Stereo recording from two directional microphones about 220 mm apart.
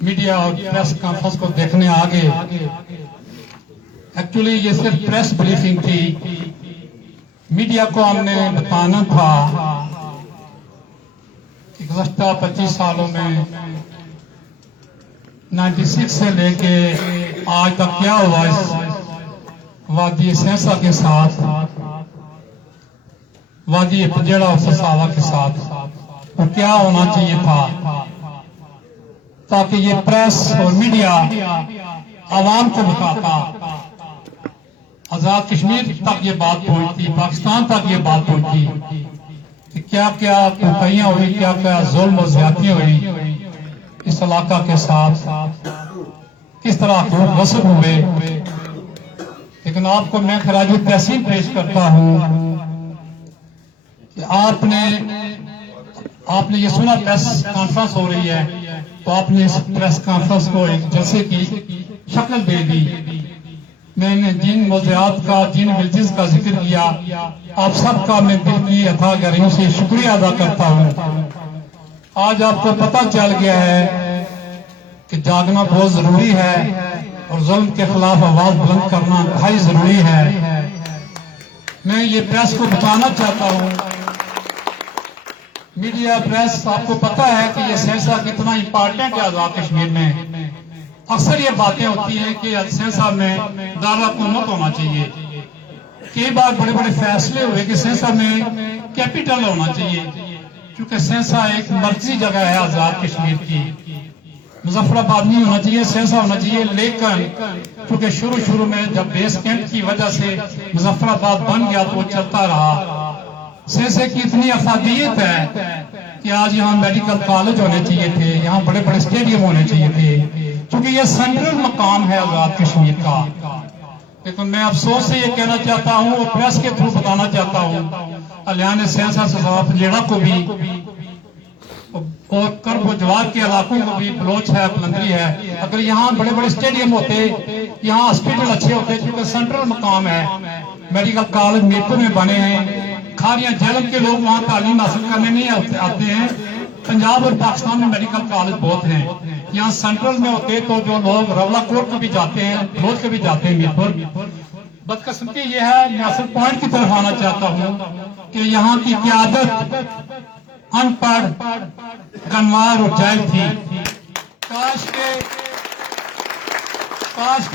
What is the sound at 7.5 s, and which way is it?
A man's voice, 15° left (ahead or behind).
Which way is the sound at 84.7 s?
5° left (ahead or behind).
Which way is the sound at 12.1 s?
15° left (ahead or behind).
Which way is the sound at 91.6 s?
10° left (ahead or behind).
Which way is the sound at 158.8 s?
10° left (ahead or behind).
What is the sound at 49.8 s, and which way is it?
A man's voice, 10° left (ahead or behind).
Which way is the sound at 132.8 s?
10° left (ahead or behind).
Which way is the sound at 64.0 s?
10° left (ahead or behind).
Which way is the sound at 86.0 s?
15° left (ahead or behind).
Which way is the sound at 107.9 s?
10° left (ahead or behind).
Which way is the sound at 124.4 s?
10° left (ahead or behind).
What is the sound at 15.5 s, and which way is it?
A man's voice, 10° left (ahead or behind).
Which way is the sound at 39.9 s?
10° left (ahead or behind).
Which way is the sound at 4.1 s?
15° left (ahead or behind).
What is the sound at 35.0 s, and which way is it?
A man's voice, 15° left (ahead or behind).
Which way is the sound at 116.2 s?
10° left (ahead or behind).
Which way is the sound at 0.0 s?
15° left (ahead or behind).